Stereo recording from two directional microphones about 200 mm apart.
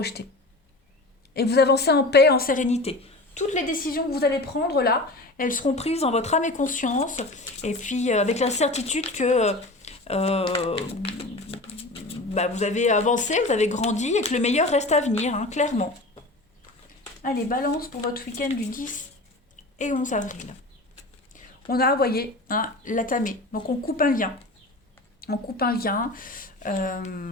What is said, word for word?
projeter. Et vous avancez en paix, en sérénité. Toutes les décisions que vous allez prendre là, elles seront prises en votre âme et conscience, et puis euh, avec la certitude que euh, bah, vous avez avancé, vous avez grandi, et que le meilleur reste à venir, hein, clairement. Allez, balance pour votre week-end du dix et onze avril. On a, vous voyez, hein, la tamée. Donc on coupe un lien. On coupe un lien. Euh,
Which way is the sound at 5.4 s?
40° left (ahead or behind).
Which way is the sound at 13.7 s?
35° left (ahead or behind).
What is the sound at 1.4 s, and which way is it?
A woman's voice, 55° left (ahead or behind).